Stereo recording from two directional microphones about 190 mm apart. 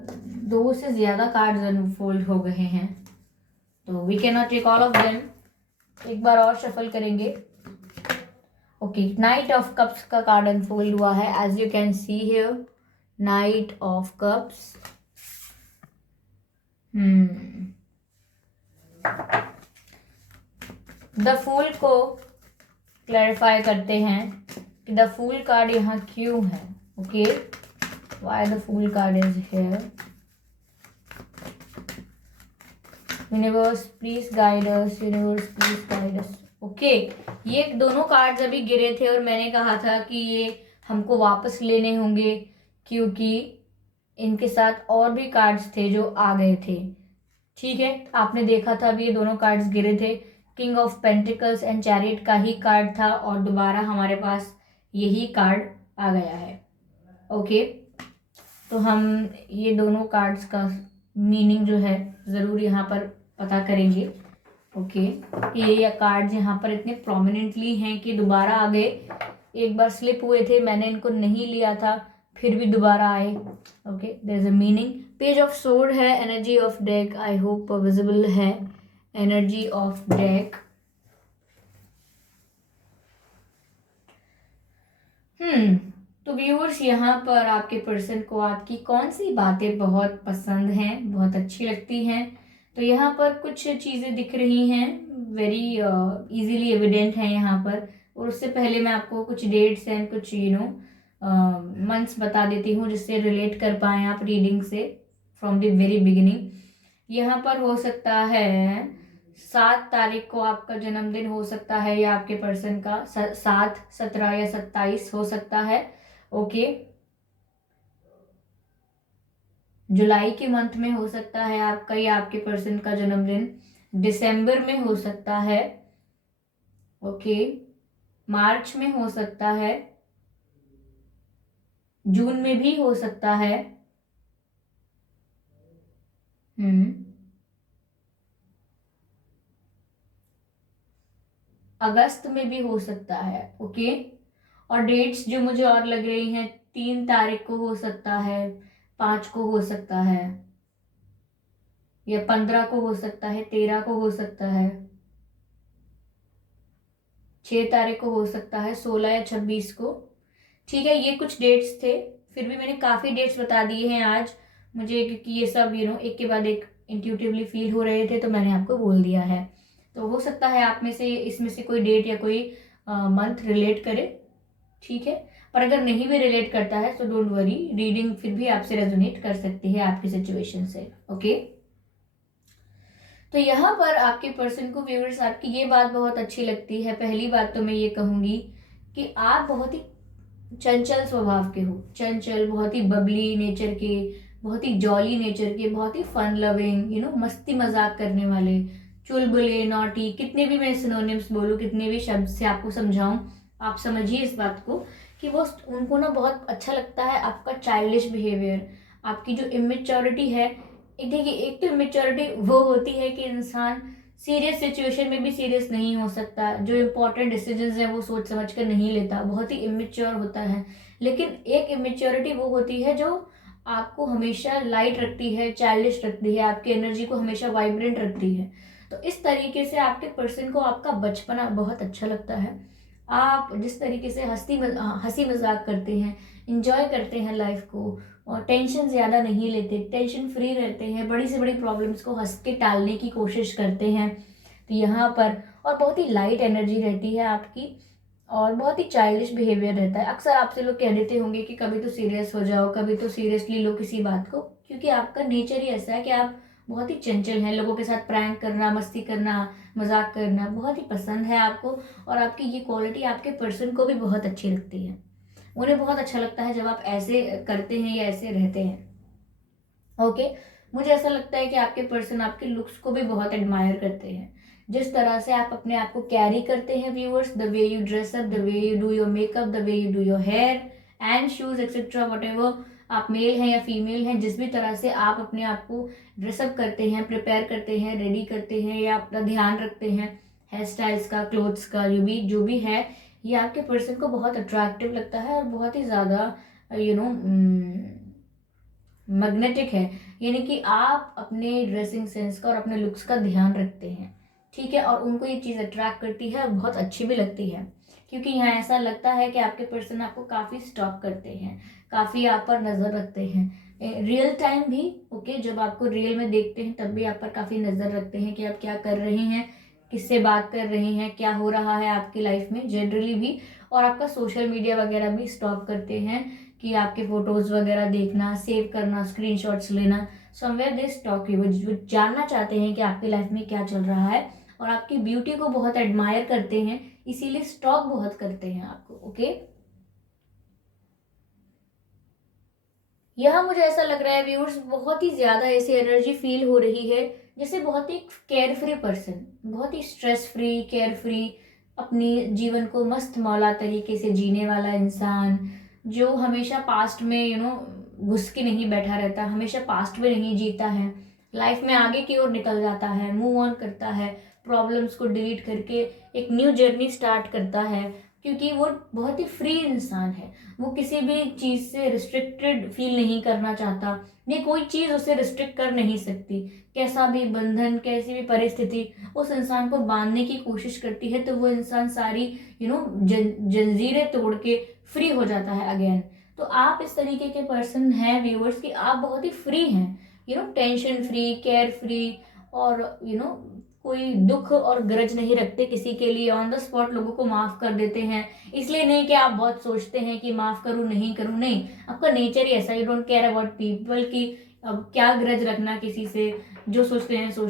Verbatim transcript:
दो से ज़्यादा कार्ड्स अनफोल्ड हो गए हैं, तो we can not take all of them. एक बार और शफल करेंगे। ओके, नाइट ऑफ कप्स का कार्ड अनफोल्ड हुआ है, as you can see here, night of cups. Hmm the fool को क्लैरिफाई करते हैं कि द फूल कार्ड यहाँ क्यों है। Okay, why the fool card is here. Universe please guide us, universe please guide us. Okay, ये दोनों cards अभी गिरे थे और मैंने कहा था कि ये हमको वापस लेने होंगे क्योंकि इनके साथ और भी कार्ड्स थे जो आ गए थे। ठीक है, आपने देखा था अभी ये दोनों कार्ड्स गिरे थे, king of pentacles and chariot का ही कार्ड था और दोबारा हमारे पास यही कार्ड आ गया है। ओके, तो हम ये दोनों कार्ड्स का मीनिंग जो है ज़रूर यहाँ पर पता करेंगे। ओके, ये कार्ड्स यहाँ पर इतने प्रोमिनेंटली हैं कि दोबारा आ गए। एक बार स्लिप हुए थे, मैंने इनको नहीं लिया था, फिर भी दोबारा आए। Okay, there is a meaning. Page of sword है, energy of deck, I hope visible है। एनर्जी ऑफ डेक, हम्म तो व्यूअर्स, यहाँ पर आपके पर्सन को आपकी कौन सी बातें बहुत पसंद हैं, बहुत अच्छी लगती हैं। तो यहाँ पर कुछ चीज़ें दिख रही हैं, वेरी इजीली एविडेंट हैं यहाँ पर। और उससे पहले मैं आपको कुछ डेट्स एंड कुछ यू नो मंथ्स बता देती हूँ जिससे रिलेट कर पाएँ आप रीडिंग से फ्रॉम द वेरी बिगिनिंग। यहाँ पर हो सकता है सात तारीख को आपका जन्मदिन हो सकता है या आपके पर्सन का सात, सत्रह या सत्ताईस हो सकता है। ओके, जुलाई के मंथ में हो सकता है आपका या आपके पर्सन का जन्मदिन, दिसंबर में हो सकता है। ओके, मार्च में हो सकता है, जून में भी हो सकता है। हम्म अगस्त में भी हो सकता है। ओके, और डेट्स जो मुझे और लग रही हैं, तीन तारीख को हो सकता है, पाँच को हो सकता है, या पंद्रह को हो सकता है, तेरह को हो सकता है, छः तारीख को हो सकता है, सोलह या छब्बीस को। ठीक है, ये कुछ डेट्स थे, फिर भी मैंने काफ़ी डेट्स बता दिए हैं आज मुझे, क्योंकि ये सब यू नो एक के बाद एक इंट्यूटिवली फील हो रहे थे, तो मैंने आपको बोल दिया है। तो हो सकता है आप में से इसमें से कोई डेट या कोई मंथ रिलेट करे। ठीक है, पर अगर नहीं भी रिलेट करता है तो डोंट वरी, रीडिंग फिर भी आपसे रेजोनेट कर सकती है आपकी सिचुएशन से। ओके, तो यहाँ पर आपके पर्सन को व्यूअर्स आपकी ये बात बहुत अच्छी लगती है। पहली बात तो मैं ये कहूँगी कि आप बहुत ही चंचल स्वभाव के हो, चंचल, बहुत ही बबली नेचर के, बहुत ही जॉली नेचर के, बहुत ही फन लविंग, यू नो मस्ती मजाक करने वाले, चुलबुले, नॉटी, कितने भी मैं सिनोनिम्स बोलूँ, कितने भी शब्द से आपको समझाऊं, आप समझिए इस बात को कि वो उनको ना बहुत अच्छा लगता है आपका चाइल्डिश बिहेवियर, आपकी जो इमेच्योरिटी है। देखिए, एक तो इमेच्योरिटी वो होती है कि इंसान सीरियस सिचुएशन में भी सीरियस नहीं हो सकता, जो इम्पोर्टेंट डिसीजंस हैं वो सोच समझ कर नहीं लेता, बहुत ही इमेच्योर होता है। लेकिन एक इमेच्योरिटी वो होती है जो आपको हमेशा लाइट रखती है, चाइल्डिश रखती है, आपकी एनर्जी को हमेशा वाइब्रेंट रखती है। तो इस तरीके से आपके पर्सन को आपका बचपना बहुत अच्छा लगता है। आप जिस तरीके से हंसी हंसी मजाक करते हैं, इंजॉय करते हैं लाइफ को, और टेंशन ज़्यादा नहीं लेते, टेंशन फ्री रहते हैं, बड़ी से बड़ी प्रॉब्लम्स को हंस के टालने की कोशिश करते हैं, तो यहाँ पर और बहुत ही लाइट एनर्जी रहती है आपकी और बहुत ही चाइल्डिश बिहेवियर रहता है। अक्सर आपसे लोग कह देते होंगे कि कभी तो सीरियस हो जाओ, कभी तो सीरियसली लो किसी बात को, क्योंकि आपका नेचर ही ऐसा है कि आप बहुत ही चंचल हैं। लोगों के साथ प्रैंक करना, मस्ती करना, मजाक करना बहुत ही पसंद है आपको, और आपकी ये क्वालिटी आपके पर्सन को भी बहुत अच्छी लगती है। उन्हें बहुत अच्छा लगता है जब आप ऐसे करते हैं या ऐसे रहते हैं। ओके, मुझे ऐसा लगता है कि आपके पर्सन आपके लुक्स को भी बहुत एडमायर करते हैं। जिस तरह से आप अपने आप को कैरी करते हैं viewers, the way you dress up, the way you do your makeup, the way you do your hair and shoes etcetera, what ever, आप मेल हैं या फीमेल हैं, जिस भी तरह से आप अपने आप को ड्रेसअप करते हैं, प्रिपेयर करते हैं, रेडी करते हैं या अपना ध्यान रखते हैं हेयर स्टाइल्स का, क्लोथ्स का, जो भी जो भी है, ये आपके पर्सन को बहुत अट्रैक्टिव लगता है और बहुत ही ज़्यादा यू नो मैग्नेटिक है। यानी कि आप अपने ड्रेसिंग सेंस का और अपने लुक्स का ध्यान रखते हैं, ठीक है, और उनको ये चीज़ अट्रैक्ट करती है और बहुत अच्छी भी लगती है, क्योंकि यहाँ ऐसा लगता है कि आपके पर्सन आपको काफ़ी स्टॉक करते हैं, काफ़ी आप पर नज़र रखते हैं, रियल टाइम भी। ओके, जब आपको रियल में देखते हैं तब भी आप पर काफ़ी नज़र रखते हैं कि आप क्या कर रहे हैं, किससे बात कर रहे हैं, क्या हो रहा है आपकी लाइफ में जनरली भी, और आपका सोशल मीडिया वगैरह भी स्टॉक करते हैं कि आपके फ़ोटोज़ वगैरह देखना, सेव करना, स्क्रीनशॉट्स लेना, समवेयर दे स्टॉक यू, वो जानना चाहते हैं कि आपकी लाइफ में क्या चल रहा है, और आपकी ब्यूटी को बहुत एडमायर करते हैं, इसीलिए स्टॉक बहुत करते हैं आपको। ओके, यहाँ मुझे ऐसा लग रहा है व्यूअर्स, बहुत ही ज़्यादा ऐसी एनर्जी फील हो रही है जैसे बहुत ही केयर फ्री पर्सन, बहुत ही स्ट्रेस फ्री, केयर फ्री, अपनी जीवन को मस्त मौला तरीके से जीने वाला इंसान, जो हमेशा पास्ट में यू नो घुस के नहीं बैठा रहता, हमेशा पास्ट में नहीं जीता है, लाइफ में आगे की ओर निकल जाता है, मूव ऑन करता है, प्रॉब्लम्स को डिलीट करके एक न्यू जर्नी स्टार्ट करता है, क्योंकि वो बहुत ही फ्री इंसान है। वो किसी भी चीज़ से रिस्ट्रिक्टेड फील नहीं करना चाहता, ये कोई चीज़ उसे रिस्ट्रिक्ट कर नहीं सकती, कैसा भी बंधन, कैसी भी परिस्थिति उस इंसान को बांधने की कोशिश करती है, तो वो इंसान सारी यू नो जंजीरें तोड़ के फ्री हो जाता है अगेन। तो आप इस तरीके के पर्सन हैं व्यूअर्स कि आप बहुत ही फ्री हैं, you know tension free, care free, और यू नो कोई दुख और ग्रज नहीं रखते किसी के लिए, ऑन द स्पॉट लोगों को माफ़ कर देते हैं। इसलिए नहीं कि आप बहुत सोचते हैं कि माफ़ करूँ नहीं करूँ, नहीं, आपका नेचर ही ऐसा, you don't care about people कि अब क्या ग्रज रखना किसी से, जो सोचते हैं सोच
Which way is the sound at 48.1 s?
30° left (ahead or behind).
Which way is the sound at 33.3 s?
30° left (ahead or behind).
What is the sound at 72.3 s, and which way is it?
A woman's voice, 30° left (ahead or behind).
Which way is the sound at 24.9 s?
30° left (ahead or behind).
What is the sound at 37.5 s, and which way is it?
A woman's voice, 35° left (ahead or behind).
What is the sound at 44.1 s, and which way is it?
A woman's voice, 30° left (ahead or behind).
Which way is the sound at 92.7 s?
35° left (ahead or behind).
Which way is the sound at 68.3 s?
35° left (ahead or behind).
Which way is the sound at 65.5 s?
35° left (ahead or behind).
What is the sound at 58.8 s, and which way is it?
A woman's voice, 30° left (ahead or behind).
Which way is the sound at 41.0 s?
35° left (ahead or behind).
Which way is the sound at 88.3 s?
35° left (ahead or behind).